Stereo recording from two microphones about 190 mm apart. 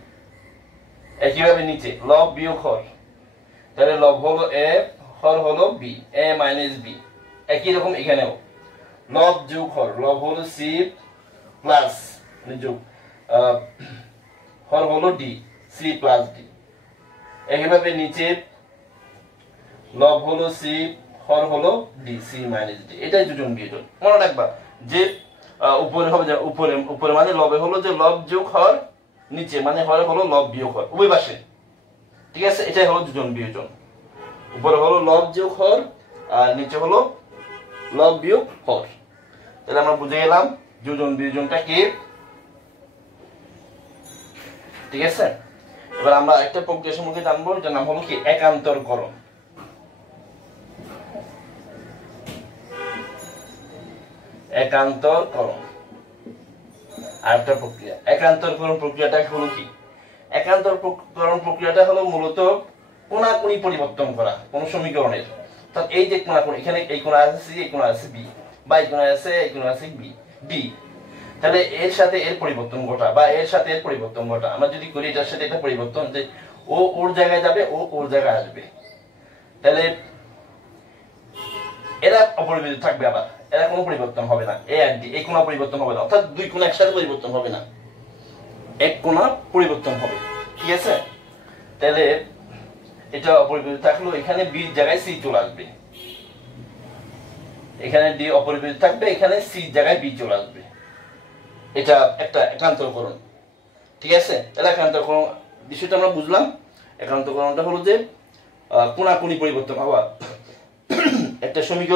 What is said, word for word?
একইভাবে নিচে লব বিয়োগ হর, তাহলে লব হলো এ, হর হলো বি, এ মাইনাস বি। একই রকম এখানেও লব যোগ হর, লব হলো সি প্লাস যোগ হর হলো ডি, সি প্লাস ডি। একইভাবে নিচে লব হলো সি, হর হলো ডি, সি মাইনাস ডি। এটাই দুজন বিয়োজন। মনে রাখবা যে উপরে হবে উপরে উপরে মানে লবে হলো যে লব যোগ হর, নিচে মানে হরে হলো লব বিয়োগ হর, উভয় পাশে। ঠিক আছে, এটাই হলো দুজন বিয়োজন। উপরে হলো লব যোগ হর আর নিচে হলো লব বিয়োগ হর। তাহলে আমরা বুঝে গেলাম দুজন বিয়োজনটা কি। ঠিক আছে, এবার আমরা একটা প্রক্রিয়া সম্পর্কে জানবো, যার নাম হলো কি একান্তরকরণ। একান্তরকরণ আরেকটা প্রক্রিয়া। একান্তরকরণ প্রক্রিয়াটা হলো কি? একান্তরকরণ প্রক্রিয়াটা হলো মূলত কোণাকুণি পরিবর্তন করা কোন সমীকরণের। অর্থাৎ এই যে কোণাকুণি, এখানে এই কোণা আছে সি, এই কোণা আছে বি, বা এই কোণা আছে এই কোণা আছে বি ডি, তাহলে এর সাথে এর পরিবর্তন ঘটা বা এর সাথে এর পরিবর্তন ঘটা। আমরা যদি করি এটার সাথে এটা পরিবর্তন, যে ও ওর জায়গায় যাবে, ও ওর জায়গায় আসবে, তাহলে এরা অপরিবর্তিত থাকবে, আবার এরা কোনো পরিবর্তন হবে না। এ আর ডি এই কোণা পরিবর্তন হবে না, অর্থাৎ দুই কোণা একসাথে পরিবর্তন হবে না, এক কোণা পরিবর্তন হবে। ঠিক আছে, তাহলে এটা অপরিবর্তিত থাকলো, এখানে বি জায়গায় সি চলে আসবে, এখানে ডি অপরিবর্তিত থাকবে, এখানে সি জায়গায় বি চলে আসবে। এটা একটা একান্তরকরণ। ঠিক আছে, তাহলে একান্তরকরণ বিষয়টা আমরা বুঝলাম। একান্তরকরণটা হলো যে কোণাকুণি পরিবর্তন হওয়া একটা সমীকরণ।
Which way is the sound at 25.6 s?
10° right (ahead or behind).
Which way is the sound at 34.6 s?
15° right (ahead or behind).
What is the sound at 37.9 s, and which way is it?
A man's voice, 10° right (ahead or behind).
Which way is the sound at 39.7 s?
10° right (ahead or behind).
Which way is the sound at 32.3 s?
10° right (ahead or behind).